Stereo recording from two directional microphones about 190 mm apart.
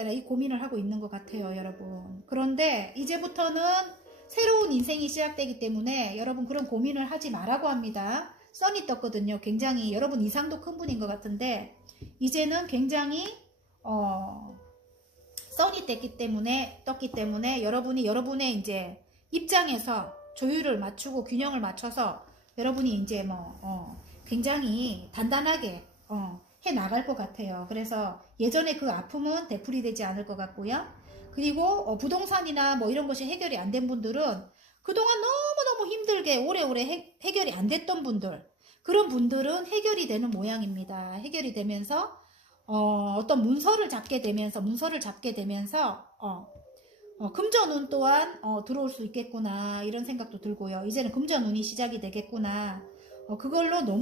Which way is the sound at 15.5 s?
35° right (ahead or behind).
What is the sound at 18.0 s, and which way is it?
A woman's voice, 30° right (ahead or behind).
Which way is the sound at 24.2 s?
30° right (ahead or behind).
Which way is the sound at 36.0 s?
35° right (ahead or behind).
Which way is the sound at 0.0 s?
30° right (ahead or behind).